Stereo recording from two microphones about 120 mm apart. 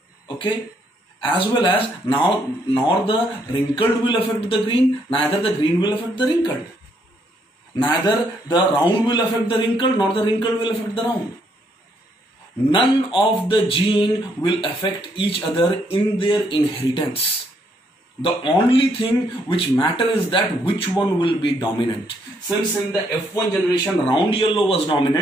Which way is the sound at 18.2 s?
45° left (ahead or behind).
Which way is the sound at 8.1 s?
40° left (ahead or behind).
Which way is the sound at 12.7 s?
45° left (ahead or behind).